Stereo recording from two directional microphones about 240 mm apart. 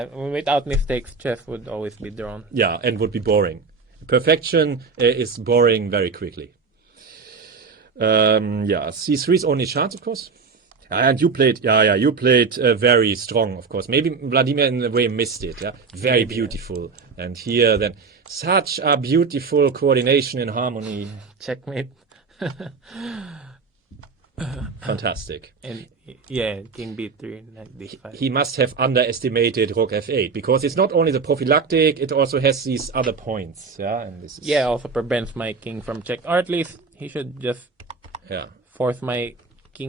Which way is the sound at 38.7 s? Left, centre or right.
Centre.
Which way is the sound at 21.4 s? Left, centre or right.
Centre.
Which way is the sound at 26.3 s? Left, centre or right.
Centre.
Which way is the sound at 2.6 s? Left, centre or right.
Right.